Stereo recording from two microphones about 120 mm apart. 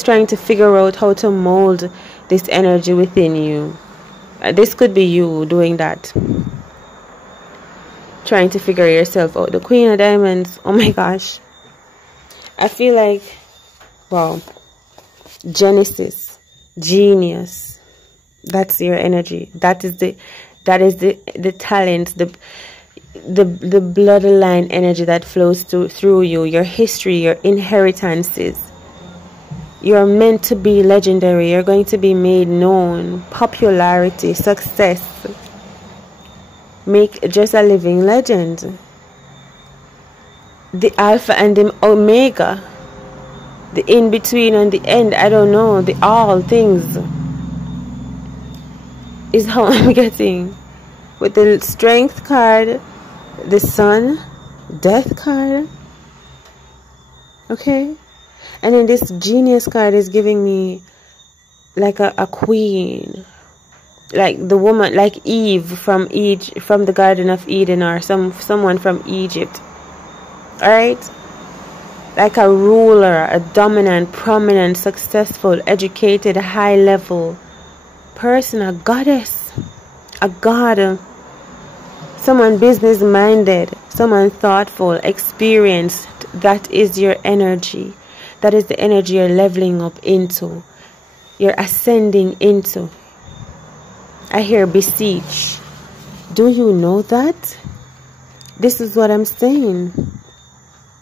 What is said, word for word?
trying to figure out how to mold this energy within you. Uh, this could be you doing that, trying to figure yourself out. The Queen of Diamonds, oh my gosh, I feel like, wow, Genesis, genius, that's your energy. That is the that is the the talent, the the the bloodline energy that flows through through you, your history, your inheritances. You're meant to be legendary. You're going to be made known. Popularity, success. Make just a living legend. The Alpha and the Omega. The in-between and the end. I don't know. The all things. Is how I'm getting. With the Strength card. The Sun. Death card. Okay. And then this Genius card is giving me like a, a queen, like the woman, like Eve from Egypt, from the Garden of Eden, or some someone from Egypt. All right, like a ruler, a dominant, prominent, successful, educated, high level person, a goddess, a god, someone business minded, someone thoughtful, experienced. That is your energy. That is the energy you're leveling up into. You're ascending into. I hear beseech. Do you know that? This is what I'm saying.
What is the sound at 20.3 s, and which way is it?
Speech, 10° left (ahead or behind).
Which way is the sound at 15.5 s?
35° left (ahead or behind).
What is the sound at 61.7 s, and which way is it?
Speech, 20° left (ahead or behind).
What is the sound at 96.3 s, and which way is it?
Speech, 35° left (ahead or behind).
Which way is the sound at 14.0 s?
45° left (ahead or behind).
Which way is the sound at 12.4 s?
50° left (ahead or behind).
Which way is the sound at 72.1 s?
20° left (ahead or behind).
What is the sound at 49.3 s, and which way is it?
Speech, 15° left (ahead or behind).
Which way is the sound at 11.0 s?
25° left (ahead or behind).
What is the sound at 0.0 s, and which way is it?
Speech, centre (ahead or behind).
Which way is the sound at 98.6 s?
25° left (ahead or behind).